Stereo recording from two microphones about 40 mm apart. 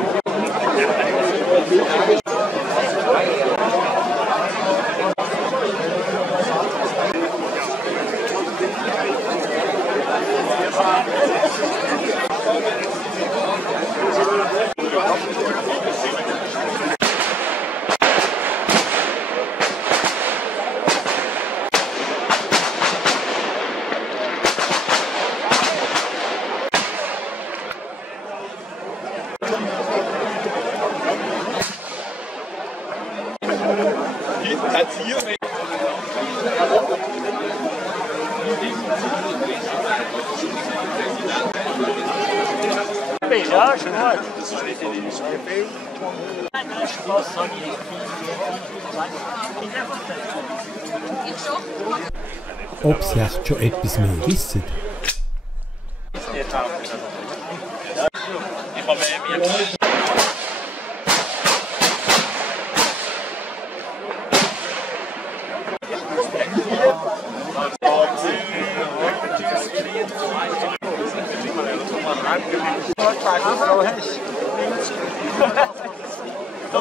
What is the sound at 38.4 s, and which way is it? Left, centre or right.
Chatter, centre.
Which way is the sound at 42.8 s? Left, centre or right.
Centre.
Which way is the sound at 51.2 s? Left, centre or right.
Centre.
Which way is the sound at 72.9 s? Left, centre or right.
Left.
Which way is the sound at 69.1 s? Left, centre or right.
Right.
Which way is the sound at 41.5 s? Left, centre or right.
Centre.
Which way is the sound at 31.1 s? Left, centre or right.
Centre.